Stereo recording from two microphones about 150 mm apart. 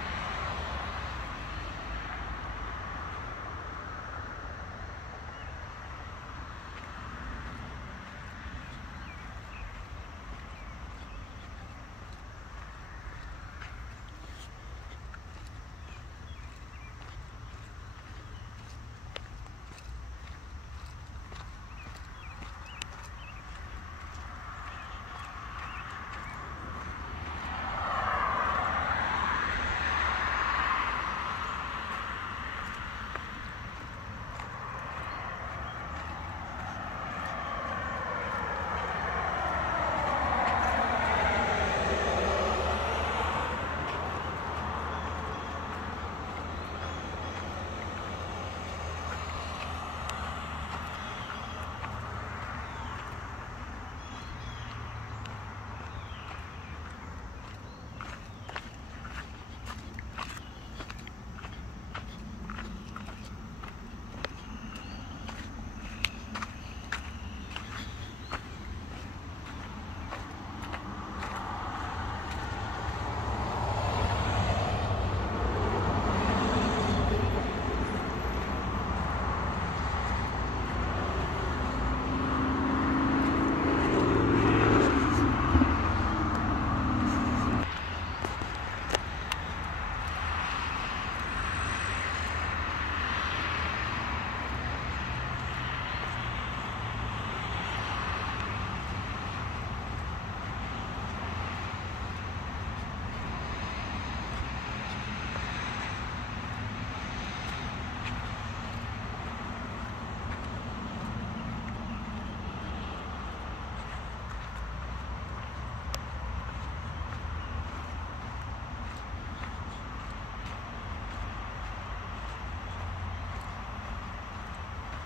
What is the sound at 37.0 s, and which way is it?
Vehicle, 40° right (ahead or behind).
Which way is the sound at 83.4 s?
35° left (ahead or behind).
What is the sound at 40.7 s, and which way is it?
Vehicle, 90° right.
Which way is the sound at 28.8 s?
90° right.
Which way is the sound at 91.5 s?
60° right (ahead or behind).